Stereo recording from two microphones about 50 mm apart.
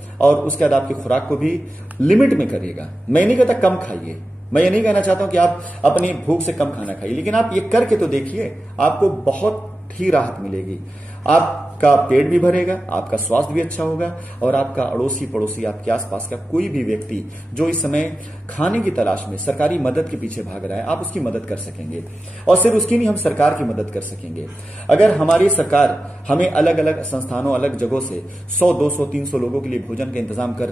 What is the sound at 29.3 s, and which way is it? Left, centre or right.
A man's voice, centre.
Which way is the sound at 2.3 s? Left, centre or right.
Left.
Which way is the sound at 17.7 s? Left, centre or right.
Left.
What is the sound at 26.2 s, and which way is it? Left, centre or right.
Speech, left.